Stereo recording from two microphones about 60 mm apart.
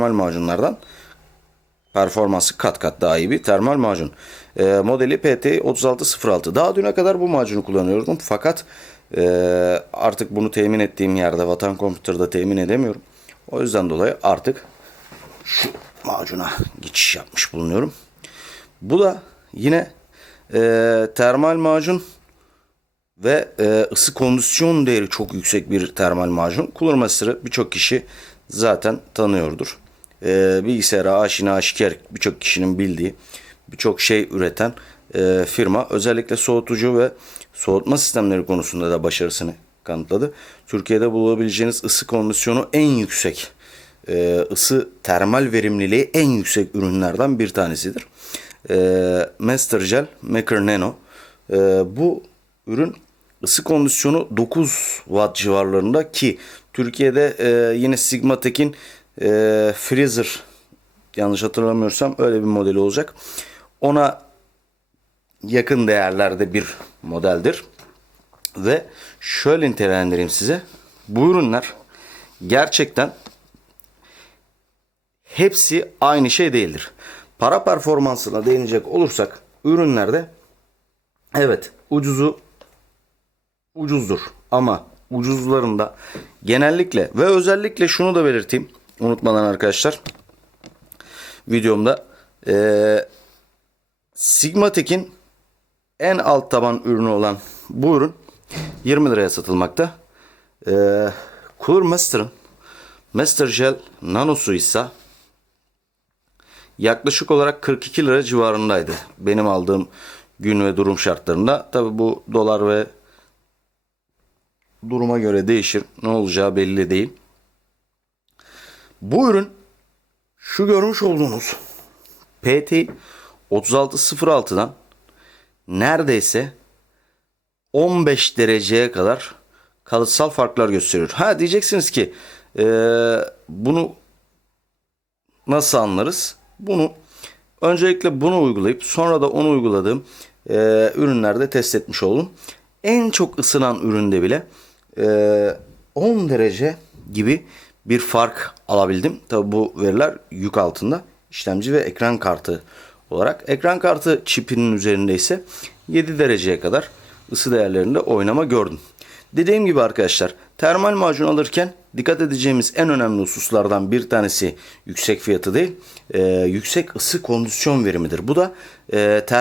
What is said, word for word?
termal macunlardan performansı kat kat daha iyi bir termal macun. E, modeli P T otuz altı sıfır altı. Daha düne kadar bu macunu kullanıyordum. Fakat e, artık bunu temin ettiğim yerde Vatan Computer'da temin edemiyorum. O yüzden dolayı artık şu macuna geçiş yapmış bulunuyorum. Bu da yine e, termal macun ve e, ısı kondisyon değeri çok yüksek bir termal macun. Kullanma sırrı birçok kişi zaten tanıyordur. E, bilgisayara aşina aşikar birçok kişinin bildiği, birçok şey üreten e, firma. Özellikle soğutucu ve soğutma sistemleri konusunda da başarısını kanıtladı. Türkiye'de bulabileceğiniz ısı kondisyonu en yüksek, e, ısı termal verimliliği en yüksek ürünlerden bir tanesidir. E, Mastergel Maker Nano. E, bu ürün ısı kondisyonu dokuz watt civarlarında ki Türkiye'de e, yine Sigmatek'in e, Freezer, yanlış hatırlamıyorsam öyle bir modeli olacak. Ona yakın değerlerde bir modeldir. Ve şöyle nitelendireyim size. Bu ürünler gerçekten hepsi aynı şey değildir. Para performansına değinecek olursak ürünlerde evet ucuzu ucuzdur ama ucuzlarında genellikle ve özellikle şunu da belirteyim unutmadan arkadaşlar videomda ee, Sigmatek'in en alt taban ürünü olan bu ürün yirmi liraya satılmakta. Ee, Cooler Master'ın Mastergel Nano'su ise yaklaşık olarak kırk iki lira civarındaydı. Benim aldığım gün ve durum şartlarında. Tabi bu dolar ve duruma göre değişir. Ne olacağı belli değil. Bu ürün şu görmüş olduğunuz P T otuz altı sıfır altı'dan neredeyse on beş dereceye kadar kalıtsal farklar gösteriyor. Ha diyeceksiniz ki e, bunu nasıl anlarız? Bunu öncelikle bunu uygulayıp sonra da onu uyguladığım e, ürünlerde test etmiş oldum. En çok ısınan üründe bile e, on derece gibi bir fark alabildim. Tabi bu veriler yük altında. İşlemci ve ekran kartı olarak. Ekran kartı çipinin üzerinde ise yedi dereceye kadar ısı değerlerinde oynama gördüm. Dediğim gibi arkadaşlar termal macun alırken dikkat edeceğimiz en önemli hususlardan bir tanesi yüksek fiyatı değil, e, yüksek ısı kondisyon verimidir. Bu da e, termal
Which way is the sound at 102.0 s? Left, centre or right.
Right.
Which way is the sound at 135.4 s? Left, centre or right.
Centre.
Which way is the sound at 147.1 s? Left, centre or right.
Centre.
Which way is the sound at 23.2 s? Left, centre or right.
Centre.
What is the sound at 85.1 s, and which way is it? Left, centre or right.
Speech, right.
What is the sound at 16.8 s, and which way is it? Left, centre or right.
Speech, centre.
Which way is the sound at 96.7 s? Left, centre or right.
Right.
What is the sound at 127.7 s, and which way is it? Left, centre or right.
Speech, centre.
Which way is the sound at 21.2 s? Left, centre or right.
Centre.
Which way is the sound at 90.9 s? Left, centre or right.
Centre.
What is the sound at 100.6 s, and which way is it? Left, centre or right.
Speech, right.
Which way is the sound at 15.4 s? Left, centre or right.
Right.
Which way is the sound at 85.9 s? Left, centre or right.
Right.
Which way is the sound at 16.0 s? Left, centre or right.
Right.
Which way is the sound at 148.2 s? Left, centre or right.
Centre.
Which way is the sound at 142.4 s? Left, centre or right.
Centre.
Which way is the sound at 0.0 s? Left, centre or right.
Centre.